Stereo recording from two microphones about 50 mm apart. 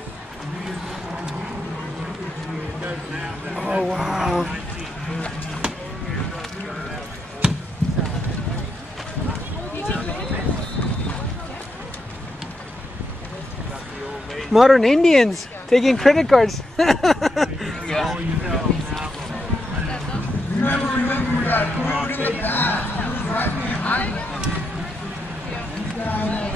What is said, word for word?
Oh, wow. Modern Indians taking credit cards. Yeah. Remember, remember, we got to put it in the past. Right behind.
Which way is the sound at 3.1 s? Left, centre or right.
Centre.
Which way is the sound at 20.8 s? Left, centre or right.
Left.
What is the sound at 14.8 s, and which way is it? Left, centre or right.
Speech, centre.